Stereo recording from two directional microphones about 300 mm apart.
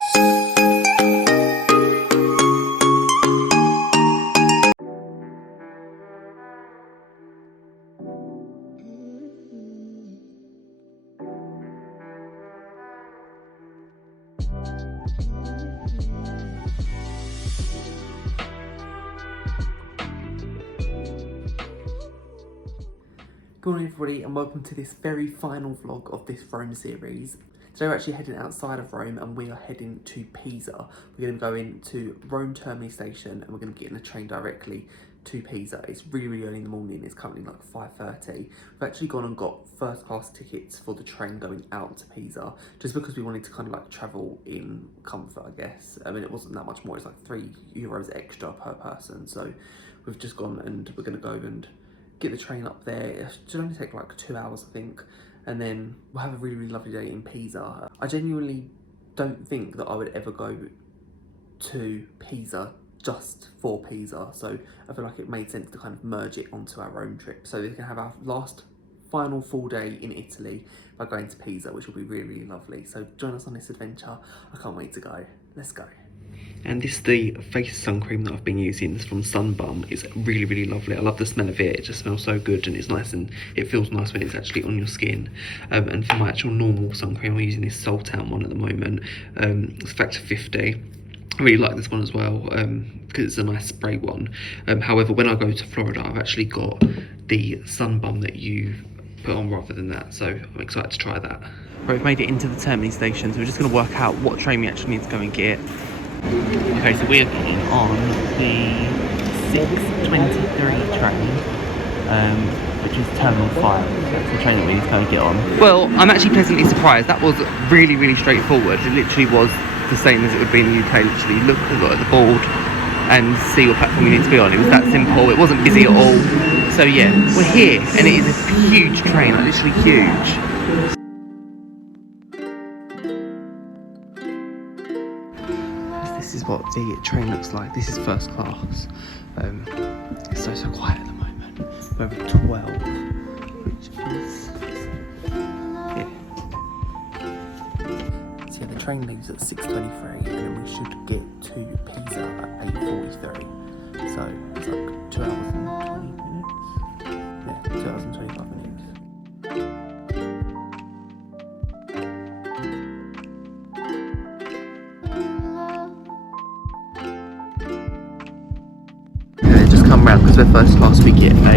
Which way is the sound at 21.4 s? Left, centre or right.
Centre.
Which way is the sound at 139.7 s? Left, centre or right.
Centre.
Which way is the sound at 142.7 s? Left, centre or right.
Centre.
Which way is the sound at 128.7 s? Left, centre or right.
Centre.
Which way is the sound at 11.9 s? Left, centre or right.
Centre.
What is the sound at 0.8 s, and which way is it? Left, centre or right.
Music, centre.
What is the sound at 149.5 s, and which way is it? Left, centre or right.
Speech, centre.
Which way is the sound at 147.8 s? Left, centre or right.
Centre.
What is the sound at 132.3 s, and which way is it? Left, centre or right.
Music, centre.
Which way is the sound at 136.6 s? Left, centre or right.
Centre.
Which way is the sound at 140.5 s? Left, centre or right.
Centre.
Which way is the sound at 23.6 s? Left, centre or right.
Centre.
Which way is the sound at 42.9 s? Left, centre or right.
Centre.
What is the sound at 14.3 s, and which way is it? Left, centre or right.
Music, centre.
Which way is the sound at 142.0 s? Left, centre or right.
Centre.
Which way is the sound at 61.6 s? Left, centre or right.
Centre.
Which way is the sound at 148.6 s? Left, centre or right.
Centre.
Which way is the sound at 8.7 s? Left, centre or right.
Centre.